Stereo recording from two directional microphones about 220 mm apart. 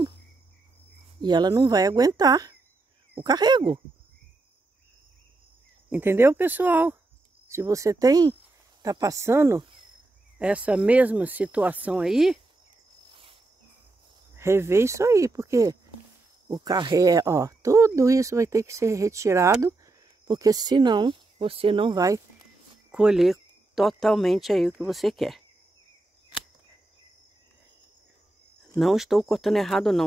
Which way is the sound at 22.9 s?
Centre (ahead or behind).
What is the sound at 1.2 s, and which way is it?
Speech, 20° right (ahead or behind).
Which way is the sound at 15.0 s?
15° right (ahead or behind).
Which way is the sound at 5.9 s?
10° right (ahead or behind).